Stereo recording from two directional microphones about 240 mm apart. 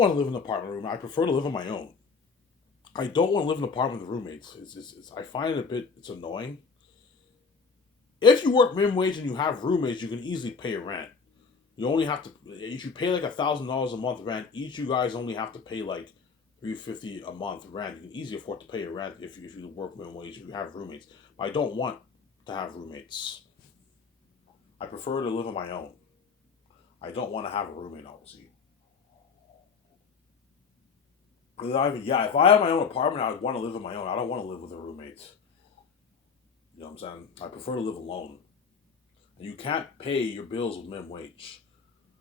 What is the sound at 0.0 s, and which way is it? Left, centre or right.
Speech, centre.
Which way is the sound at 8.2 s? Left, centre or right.
Centre.